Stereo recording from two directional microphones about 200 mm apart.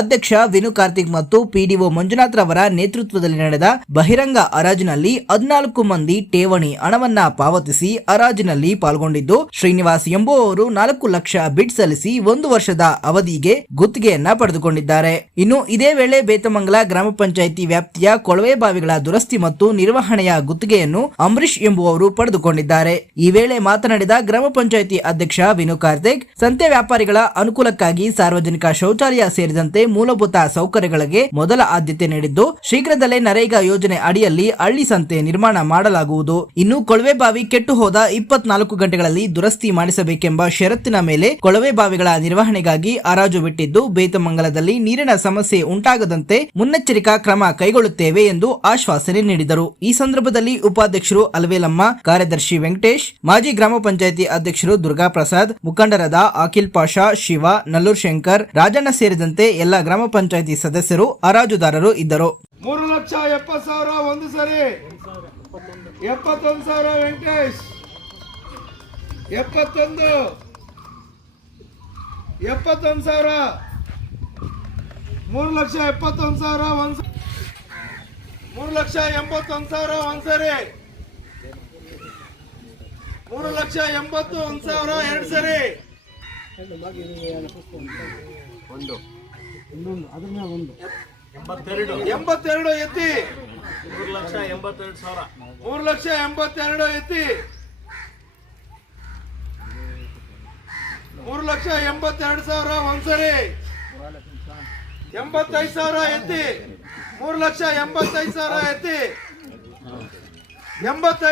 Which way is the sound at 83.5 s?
20° right (ahead or behind).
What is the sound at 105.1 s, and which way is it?
A man's voice, 5° left (ahead or behind).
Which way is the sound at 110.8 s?
Centre (ahead or behind).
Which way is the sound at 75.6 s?
15° left (ahead or behind).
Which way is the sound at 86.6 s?
35° left (ahead or behind).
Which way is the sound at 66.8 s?
45° left (ahead or behind).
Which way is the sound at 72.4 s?
60° left (ahead or behind).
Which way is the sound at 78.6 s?
5° left (ahead or behind).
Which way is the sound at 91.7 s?
Centre (ahead or behind).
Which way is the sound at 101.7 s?
10° left (ahead or behind).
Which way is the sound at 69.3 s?
55° left (ahead or behind).